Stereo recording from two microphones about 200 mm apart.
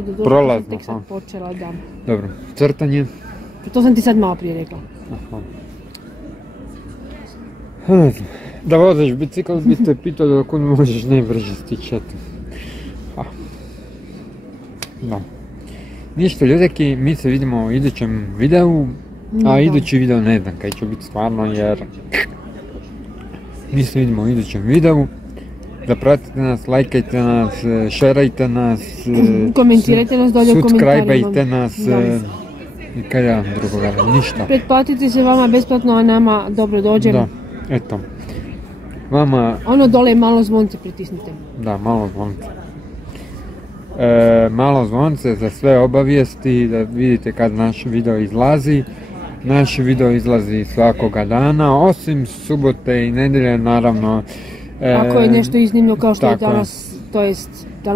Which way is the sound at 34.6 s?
20° right (ahead or behind).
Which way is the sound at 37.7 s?
Centre (ahead or behind).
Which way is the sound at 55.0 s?
20° right (ahead or behind).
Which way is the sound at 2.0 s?
Centre (ahead or behind).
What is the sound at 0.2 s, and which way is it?
Speech, centre (ahead or behind).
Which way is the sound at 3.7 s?
15° right (ahead or behind).